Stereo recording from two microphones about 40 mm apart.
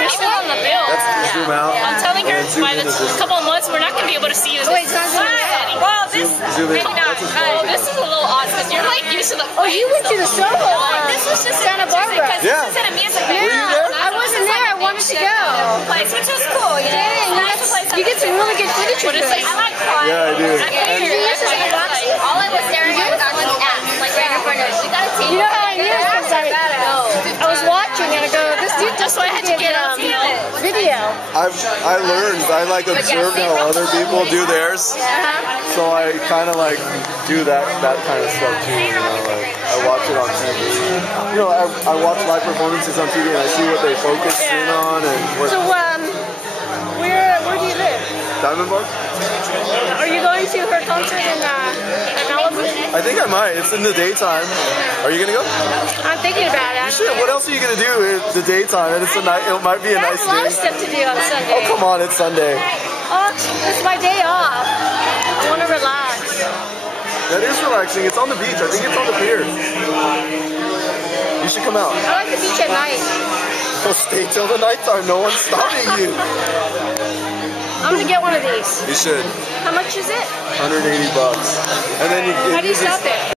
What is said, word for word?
People on the bill. That's zoom out. I'm telling her by the couple of months we're not going to be able to see you. Wait, it's not zooming in. Well, this maybe not. Oh, this is a little odd because you're like used to the. Oh, you went to the Soho. Oh, this was just Santa Barbara. Yeah. Santa Music. Yeah. I wasn't there. I wanted to go. Place, which was cool. You know, you get some really good footage. What is it? I like crying. Yeah, I do. All I was staring at was one app, like right in front of us. You know how I knew it? Because I, I was watching and I go, this dude just so I had to get um, video. I've I learned. I like observed how other people do theirs. So I kind of like do that that kind of stuff too. You know, like I watch it on T V. You know, I I watch live performances on T V and I see what they focus in on and what. So um, where where do you live? Diamond Bar. Are you going to her concert in uh, in Malibu? I think I might. It's in the daytime. Are you gonna go? I'm thinking about it. Shit, what else are you gonna do in the daytime? And it's a night. It might be a nice day. I have a lot of stuff to do on Sunday. Oh come on, it's Sunday. Oh, it's my day off. I want to relax. That is relaxing. It's on the beach. I think it's on the pier. You should come out. I like the beach at night. Well, stay till the nighttime. No one's stopping you. I'm gonna get one of these. You should. How much is it? one hundred eighty bucks. And then you. How do you stop it?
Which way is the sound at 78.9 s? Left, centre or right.
Centre.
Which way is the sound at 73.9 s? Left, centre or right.
Left.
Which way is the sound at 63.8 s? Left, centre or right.
Centre.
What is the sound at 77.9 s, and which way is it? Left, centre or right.
Speech, centre.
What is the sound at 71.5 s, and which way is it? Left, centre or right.
Speech, left.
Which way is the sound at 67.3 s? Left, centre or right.
Left.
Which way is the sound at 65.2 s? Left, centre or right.
Centre.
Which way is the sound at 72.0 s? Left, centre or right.
Centre.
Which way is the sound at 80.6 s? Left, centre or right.
Centre.